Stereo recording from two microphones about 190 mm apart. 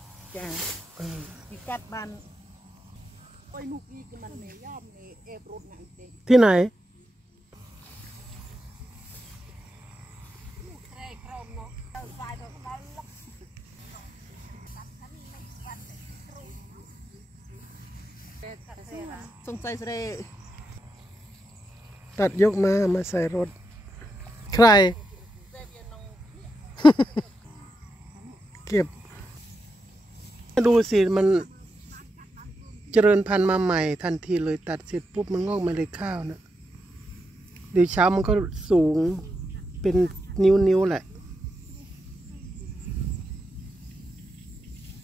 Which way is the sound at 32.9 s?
5° right (ahead or behind).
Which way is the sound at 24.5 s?
20° left (ahead or behind).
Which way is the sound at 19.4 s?
10° left (ahead or behind).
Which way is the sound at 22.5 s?
15° left (ahead or behind).